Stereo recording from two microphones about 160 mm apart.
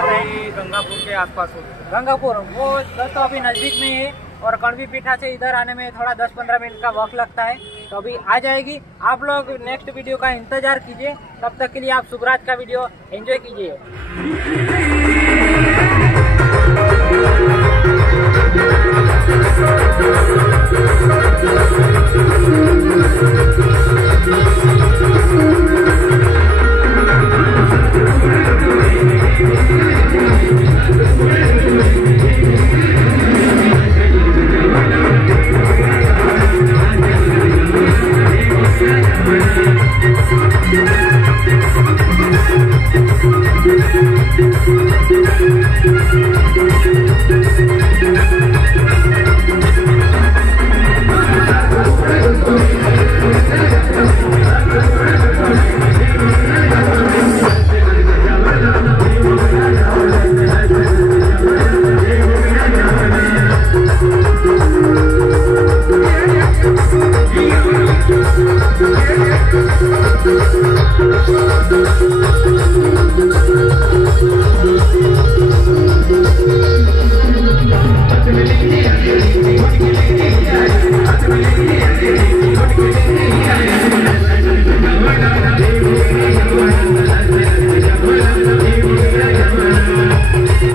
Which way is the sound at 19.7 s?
10° right (ahead or behind).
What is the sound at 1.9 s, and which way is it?
Speech, 15° left (ahead or behind).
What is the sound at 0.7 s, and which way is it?
Speech, 5° left (ahead or behind).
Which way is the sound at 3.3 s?
15° left (ahead or behind).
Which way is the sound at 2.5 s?
30° left (ahead or behind).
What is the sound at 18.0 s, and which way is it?
Music, 20° right (ahead or behind).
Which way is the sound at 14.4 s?
10° left (ahead or behind).